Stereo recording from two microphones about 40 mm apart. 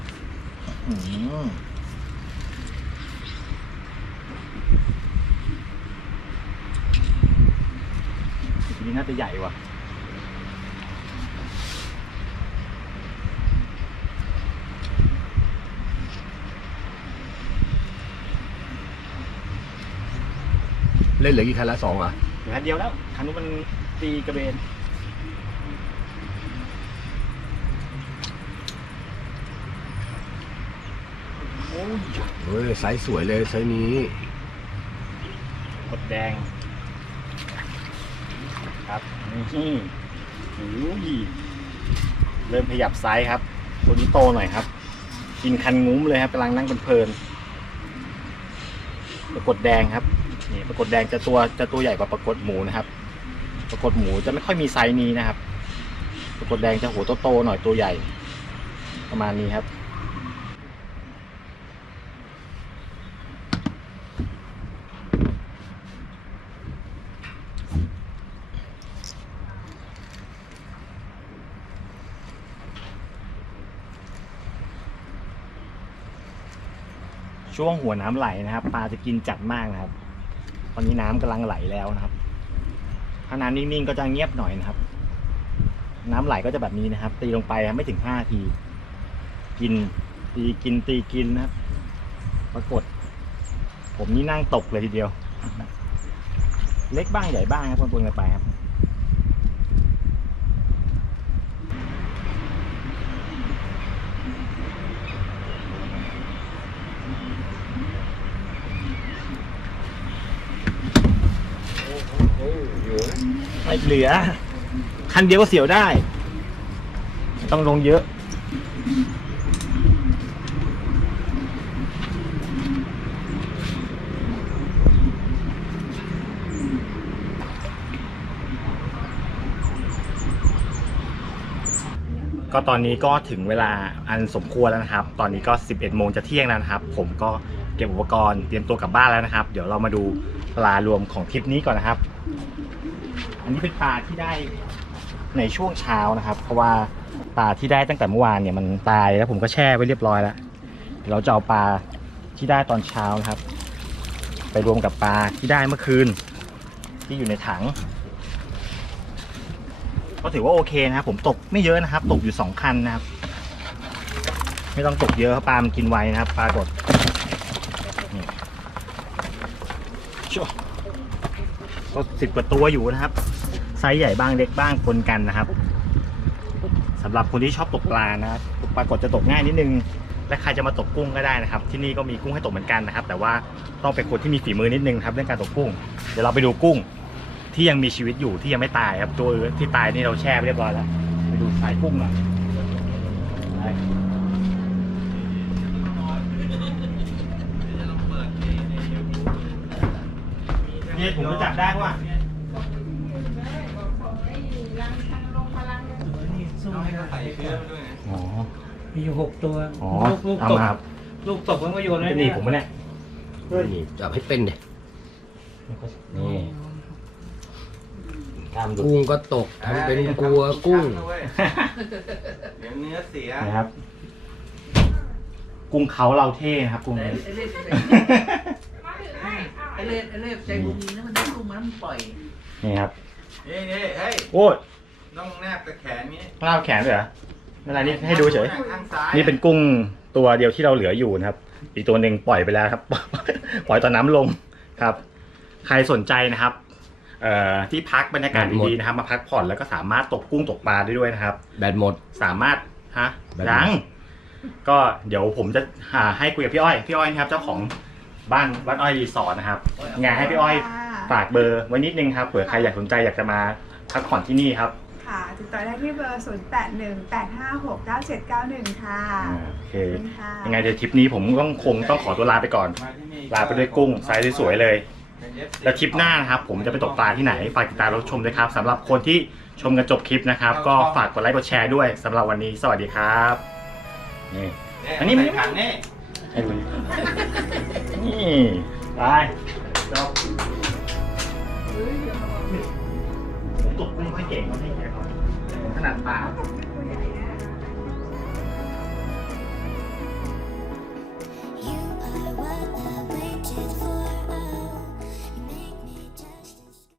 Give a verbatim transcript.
ทีนี้น่าจะใหญ่ว่ะเล่นเหลือกี่คันละสองอ่ะเหลือคันเดียวแล้วคันนู้นมันตีกระเบนโอ้ยเฮ้ยไซส์สวยเลยไซส์นี้กดแดงครับนี่โอ้ยเริ่มขยับไซส์ครับตัวนี้โตหน่อยครับกินคันงุ้มเลยครับกำลังนั่งเพลินปรากฏแดงครับนี่ปรากฏแดงจะตัวจะตัวใหญ่กว่าปรากฏหมูนะครับปรากฏหมูจะไม่ค่อยมีไซส์นี้นะครับปรากฏแดงจะหัวโตๆหน่อยตัวใหญ่ประมาณนี้ครับช่วงหัวน้ำไหลนะครับปลาจะกินจัดมากนะครับตอนนี้น้ำกำลังไหลแล้วนะครับถ้าน้ำนิ่งๆก็จะเงียบหน่อยนะครับน้ำไหลก็จะแบบนี้นะครับตีลงไปไม่ถึงห้าทีกินตีกินตีกินนะครับปรากฏผมนี่นั่งตกเลยทีเดียวเล็กบ้างใหญ่บ้างครับปนๆกันไปครับไม่เหลือคันเดียวก็เสียวได้ต้องลงเยอะก็ตอนนี้ก็ถึงเวลาอันสมควรแล้วนะครับตอนนี้ก็สิบเอ็ดโมงจะเที่ยงแล้วนะครับผมก็เก็บอุปกรณ์เตรียมตัวกลับบ้านแล้วนะครับเดี๋ยวเรามาดูปลารวมของทริปนี้ก่อนนะครับอันนี้เป็นปลาที่ได้ในช่วงเช้านะครับเพราะว่าปลาที่ได้ตั้งแต่เมื่อวานเนี่ยมันตายแล้วผมก็แช่ไว้เรียบร้อยแล้วเราจะเอาปลาที่ได้ตอนเช้านะครับไปรวมกับปลาที่ได้เมื่อคืน ที่อยู่ในถังก็ถือว่าโอเคนะครับผมตกไม่เยอะนะครับตกอยู่สองคันนะครับไม่ต้องตกเยอะปลามันกินไวนะครับปลากดก็สิบกว่าตัวอยู่นะครับไซส์ใหญ่บ้างเล็กบ้างปนกันนะครับสำหรับคนที่ชอบตกปลานะครับปลากดจะตกง่ายนิดนึงและใครจะมาตกกุ้งก็ได้นะครับที่นี่ก็มีกุ้งให้ตกเหมือนกันนะครับแต่ว่าต้องเป็นคนที่มีฝีมือนิดนึงครับเรื่องการตกกุ้งเดี๋ยวเราไปดูกุ้งที่ยังมีชีวิตอยู่ที่ยังไม่ตายครับตัวที่ตายนี่เราแช่เรียบร้อยแล้วไปดูสายกุ้งหน่อยเนี่ยผมจะจับได้ป่ะอ๋อมีอยู่หกตัวอ๋อลูกตกลูกตกมันก็โยนไว้นี่ผมเนี่ยจับให้เป็นเนี่ยนี่กุ้งก็ตกทำเป็นกลัวกุ้งเดี๋ยวเนื้อเสียนะครับกุ้งเขาเราเท่นะครับกุ้งนี้ไอเล่ไอเล่ใจบุญนี้นะมันได้กุ้งมันปล่อยนี่ครับเฮ้ยเฮ้ยโอ้ยต้องแนบตะแขนนี้แนบแขนเลยเหรอเวลานี้ให้ดูเฉยนี่เป็นกุ้งตัวเดียวที่เราเหลืออยู่นะครับอีกตัวหนึ่งปล่อยไปแล้วครับปล่อยตอนน้ำลงครับใครสนใจนะครับที่พักบรรยากาศดีๆนะครับมาพักผ่อนแล้วก็สามารถตกกุ้งตกปลาได้ด้วยนะครับแบตหมดสามารถฮะยังก็เดี๋ยวผมจะหาให้คุยกับพี่อ้อยพี่อ้อยนะครับเจ้าของบ้านวัดอ้อยรีสอร์ทนะครับงานให้พี่อ้อยฝากเบอร์ไว้นิดนึงครับเผื่อใครอยากสนใจอยากจะมาพักผ่อนที่นี่ครับค่ะติดต่อได้ที่เบอร์ศูนย์แปดหนึ่ง แปดห้าหก เก้าเจ็ดเก้าหนึ่งค่ะโอเคยังไงเดี๋ยวทริปนี้ผมต้องคงต้องขอตัวลาไปก่อนลาไปด้วยกุ้งไซส์สวยเลยแล้วทริปหน้านะครับผมจะไปตกปลาที่ไหนฝากติดตามรับชมด้วยครับสำหรับคนที่ชมกันจบคลิปนะครับก็ฝากกดไลค์กดแชร์ด้วยสำหรับวันนี้สวัสดีครับนี่อันนี้มันถังนี่นี่ไปจบผมตกไม่ค่อยเก่งไม่ใช่ครับขนาดปลา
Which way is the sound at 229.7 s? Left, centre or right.
Right.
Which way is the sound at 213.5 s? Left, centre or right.
Centre.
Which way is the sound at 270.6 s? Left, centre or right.
Right.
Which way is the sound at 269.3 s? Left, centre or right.
Right.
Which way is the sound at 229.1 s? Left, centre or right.
Centre.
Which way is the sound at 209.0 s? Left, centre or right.
Centre.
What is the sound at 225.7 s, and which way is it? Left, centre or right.
Speech, centre.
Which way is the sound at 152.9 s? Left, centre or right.
Centre.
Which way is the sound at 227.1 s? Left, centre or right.
Centre.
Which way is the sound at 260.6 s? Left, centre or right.
Centre.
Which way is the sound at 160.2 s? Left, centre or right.
Centre.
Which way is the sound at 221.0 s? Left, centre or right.
Right.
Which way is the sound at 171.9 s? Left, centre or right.
Centre.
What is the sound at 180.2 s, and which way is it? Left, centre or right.
Speech, centre.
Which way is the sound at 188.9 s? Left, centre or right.
Right.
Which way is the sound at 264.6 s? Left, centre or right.
Centre.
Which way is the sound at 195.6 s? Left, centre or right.
Right.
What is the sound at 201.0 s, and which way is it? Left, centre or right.
Speech, centre.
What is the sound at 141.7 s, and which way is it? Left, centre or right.
Speech, right.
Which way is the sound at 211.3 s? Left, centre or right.
Centre.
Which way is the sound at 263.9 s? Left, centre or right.
Centre.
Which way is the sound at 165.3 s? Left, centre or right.
Centre.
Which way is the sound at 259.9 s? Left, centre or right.
Right.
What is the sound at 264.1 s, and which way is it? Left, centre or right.
Speech, right.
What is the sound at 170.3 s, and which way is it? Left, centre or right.
Speech, centre.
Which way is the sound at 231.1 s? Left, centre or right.
Centre.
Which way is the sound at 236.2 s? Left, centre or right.
Centre.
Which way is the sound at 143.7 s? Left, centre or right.
Right.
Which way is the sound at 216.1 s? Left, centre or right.
Centre.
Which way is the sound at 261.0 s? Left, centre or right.
Right.